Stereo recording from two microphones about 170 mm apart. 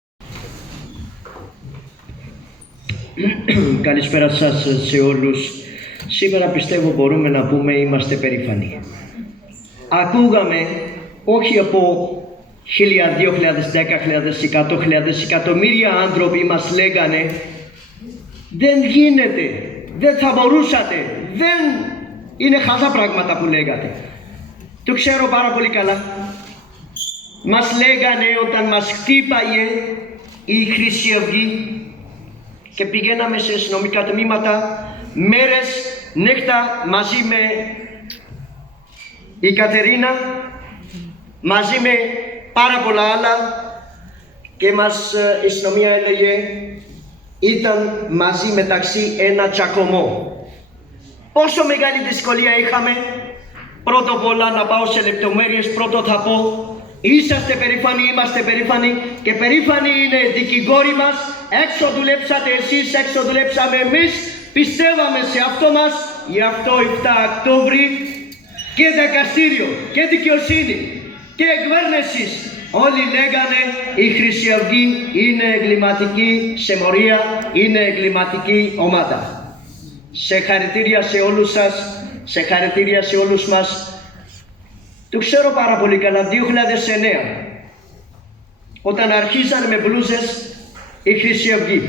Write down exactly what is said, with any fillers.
Καλησπέρα σας σε όλους. Σήμερα πιστεύω μπορούμε να πούμε είμαστε περήφανοι. Ακούγαμε όχι από χίλια, δύο χιλιάδες, δέκα χιλιάδες, εκατό χιλιάδες, εκατομμύρια άνθρωποι μας λέγανε δεν γίνεται, δεν θα μπορούσατε, δεν είναι χαζά πράγματα που λέγατε. Το ξέρω πάρα πολύ καλά. Μας λέγανε όταν μας χτύπαγε η Χρυσή Αυγή και πηγαίναμε σε αστυνομικά τμήματα μέρες, νύχτα μαζί με η Κατερίνα, μαζί με πάρα πολλά άλλα και μας η αστυνομία έλεγε ήταν μαζί μεταξύ ένα τσακωμό. Πόσο μεγάλη δυσκολία είχαμε. Πρώτο απ' όλα να πάω σε λεπτομέρειες, πρώτο θα πω είσαστε περήφανοι, είμαστε περήφανοι και περήφανοι είναι δικηγόροι μας. Έξω δουλέψατε εσείς, έξω δουλέψαμε εμείς, πιστεύαμε σε αυτό μας, γι' αυτό επτά Οκτώβρη και δικαστήριο και δικαιοσύνη και κυβέρνηση όλοι λέγανε η Χρυσή Αυγή είναι εγκληματική συμμορία, είναι εγκληματική ομάδα. Σε χαρητήρια σε όλους σας, σε χαρητήρια σε όλους μας. Το ξέρω πάρα πολύ καλά, δύο χιλιάδες εννέα, όταν αρχίσαν με μπλούζες η Χρυσή Αυγή.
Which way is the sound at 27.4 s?
75° left (ahead or behind).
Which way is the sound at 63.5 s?
70° left (ahead or behind).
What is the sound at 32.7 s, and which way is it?
A man's voice, 45° left (ahead or behind).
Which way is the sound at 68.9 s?
85° left.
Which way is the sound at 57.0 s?
70° left (ahead or behind).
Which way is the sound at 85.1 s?
85° left.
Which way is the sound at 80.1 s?
80° left.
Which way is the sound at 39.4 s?
15° left (ahead or behind).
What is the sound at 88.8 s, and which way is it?
Speech, 75° left (ahead or behind).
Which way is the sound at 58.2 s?
90° left.